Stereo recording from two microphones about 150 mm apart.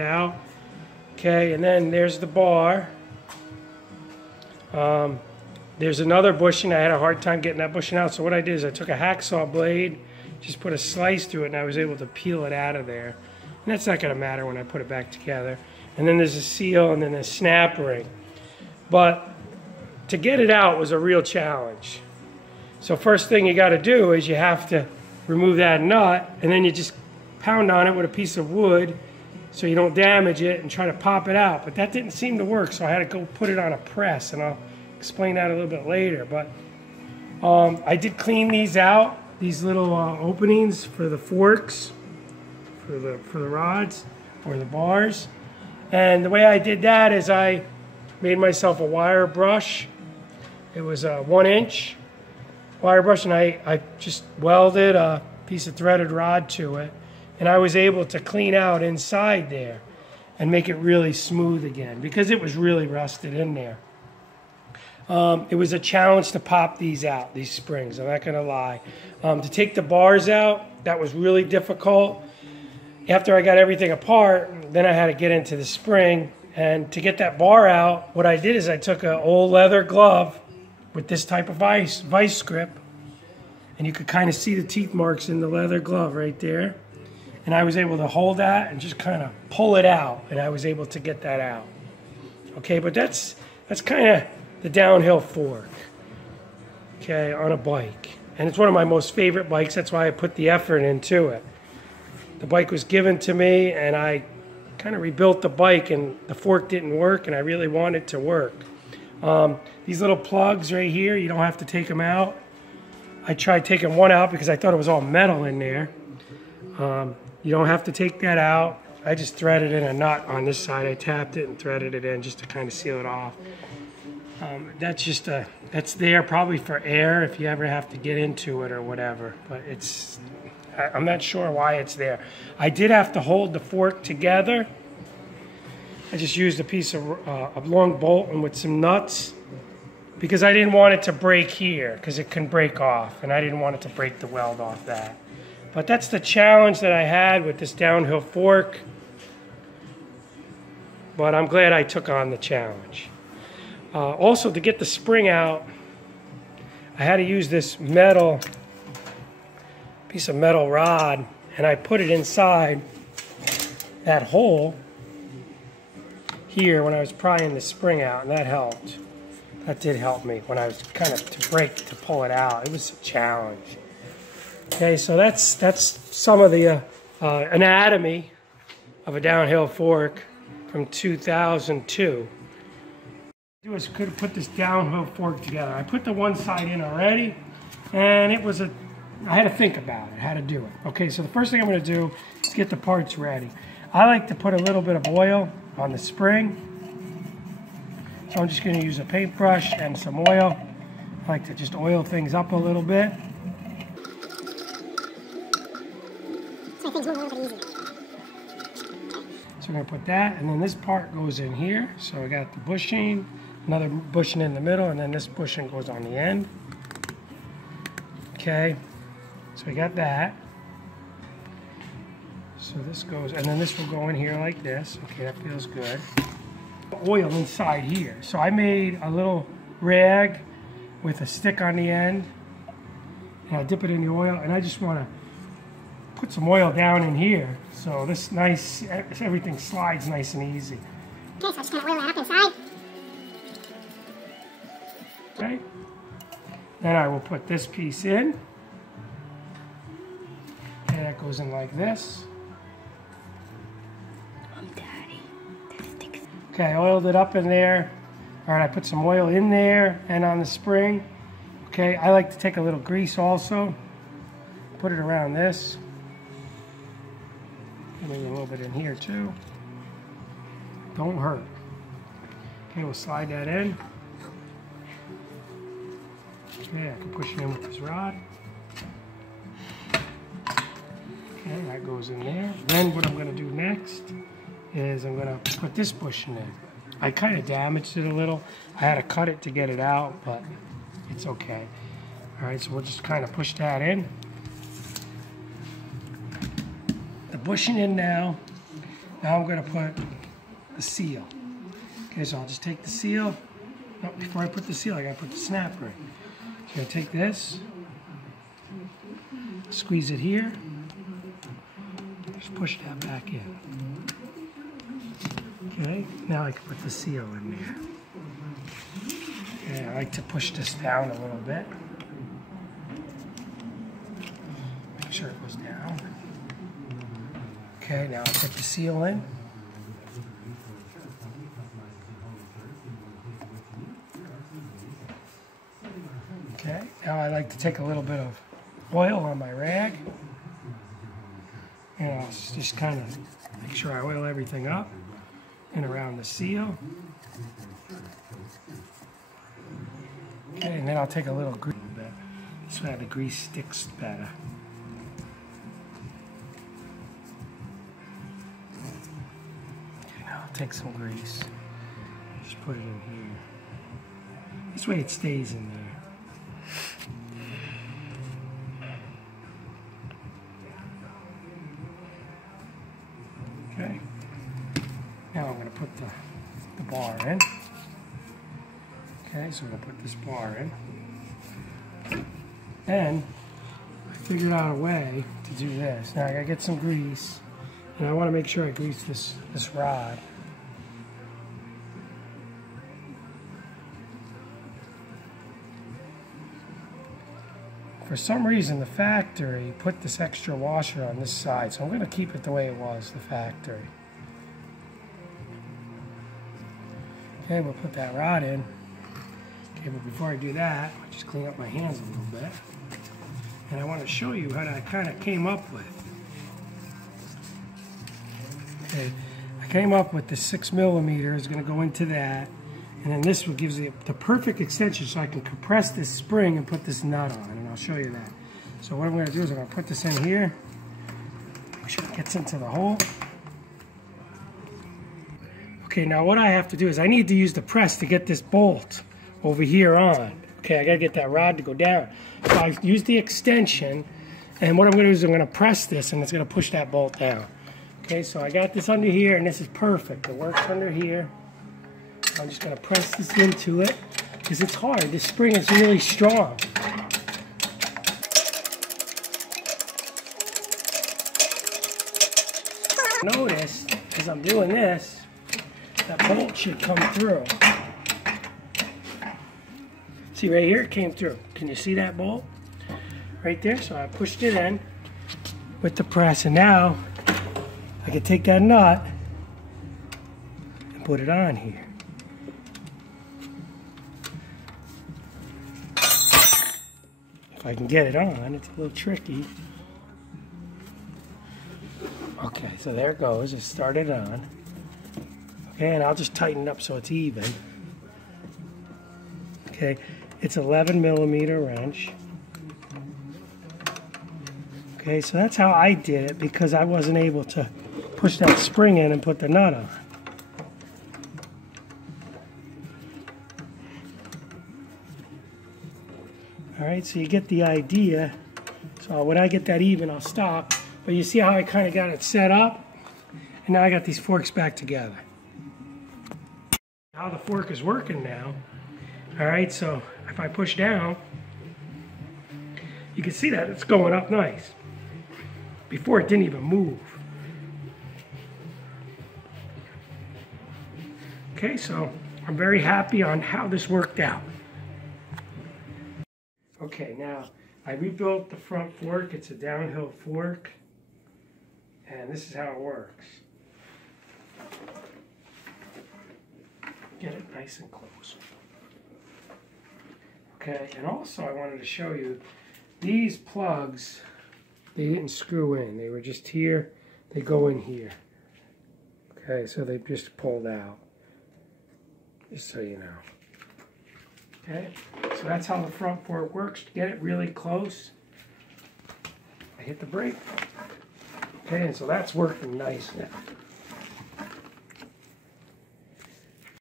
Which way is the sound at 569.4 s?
20° right (ahead or behind).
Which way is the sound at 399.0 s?
30° left (ahead or behind).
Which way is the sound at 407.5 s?
35° left (ahead or behind).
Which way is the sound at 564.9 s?
35° right (ahead or behind).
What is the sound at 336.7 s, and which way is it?
Speech, 35° left (ahead or behind).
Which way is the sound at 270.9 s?
20° left (ahead or behind).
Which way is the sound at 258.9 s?
15° left (ahead or behind).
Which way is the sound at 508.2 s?
30° left (ahead or behind).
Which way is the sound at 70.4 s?
Centre (ahead or behind).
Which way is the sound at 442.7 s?
65° left (ahead or behind).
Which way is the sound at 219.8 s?
25° left (ahead or behind).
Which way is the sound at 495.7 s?
60° left (ahead or behind).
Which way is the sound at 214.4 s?
30° left (ahead or behind).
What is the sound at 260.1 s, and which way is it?
Speech, 20° left (ahead or behind).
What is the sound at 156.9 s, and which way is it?
Speech, centre (ahead or behind).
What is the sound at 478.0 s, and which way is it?
Speech, 55° left (ahead or behind).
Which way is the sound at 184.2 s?
10° left (ahead or behind).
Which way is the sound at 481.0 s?
75° left (ahead or behind).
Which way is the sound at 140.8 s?
5° right (ahead or behind).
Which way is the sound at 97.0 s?
Centre (ahead or behind).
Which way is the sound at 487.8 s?
70° left (ahead or behind).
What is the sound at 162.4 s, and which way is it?
Speech, 20° left (ahead or behind).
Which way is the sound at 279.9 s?
Centre (ahead or behind).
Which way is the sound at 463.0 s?
10° left (ahead or behind).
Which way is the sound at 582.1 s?
25° left (ahead or behind).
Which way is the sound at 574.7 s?
15° right (ahead or behind).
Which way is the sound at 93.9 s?
Centre (ahead or behind).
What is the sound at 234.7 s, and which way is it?
Speech, 25° left (ahead or behind).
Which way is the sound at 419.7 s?
35° left (ahead or behind).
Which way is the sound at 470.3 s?
45° left (ahead or behind).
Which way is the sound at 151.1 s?
Centre (ahead or behind).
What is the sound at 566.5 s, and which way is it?
Speech, 35° right (ahead or behind).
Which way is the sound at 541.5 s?
5° left (ahead or behind).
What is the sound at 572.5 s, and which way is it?
Speech, 20° right (ahead or behind).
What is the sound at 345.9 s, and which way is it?
Speech, 15° left (ahead or behind).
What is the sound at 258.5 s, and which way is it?
Speech, 25° left (ahead or behind).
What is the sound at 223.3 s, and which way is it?
Speech, 20° left (ahead or behind).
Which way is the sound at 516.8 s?
60° left (ahead or behind).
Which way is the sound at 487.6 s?
45° left (ahead or behind).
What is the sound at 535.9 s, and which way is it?
Speech, centre (ahead or behind).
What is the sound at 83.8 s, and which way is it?
Speech, centre (ahead or behind).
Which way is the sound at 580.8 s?
5° left (ahead or behind).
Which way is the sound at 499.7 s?
80° left.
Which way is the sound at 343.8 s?
25° left (ahead or behind).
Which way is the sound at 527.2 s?
5° left (ahead or behind).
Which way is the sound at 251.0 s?
25° left (ahead or behind).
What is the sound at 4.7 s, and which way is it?
Speech, centre (ahead or behind).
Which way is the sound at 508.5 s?
40° left (ahead or behind).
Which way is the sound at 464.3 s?
40° left (ahead or behind).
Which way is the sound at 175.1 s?
35° left (ahead or behind).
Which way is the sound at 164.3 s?
40° left (ahead or behind).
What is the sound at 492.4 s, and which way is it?
Wild animals, 35° left (ahead or behind).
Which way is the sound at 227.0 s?
5° left (ahead or behind).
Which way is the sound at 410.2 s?
20° left (ahead or behind).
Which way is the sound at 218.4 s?
20° left (ahead or behind).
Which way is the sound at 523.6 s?
90° left.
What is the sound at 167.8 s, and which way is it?
Speech, 35° left (ahead or behind).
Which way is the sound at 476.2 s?
60° left (ahead or behind).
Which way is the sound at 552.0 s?
5° right (ahead or behind).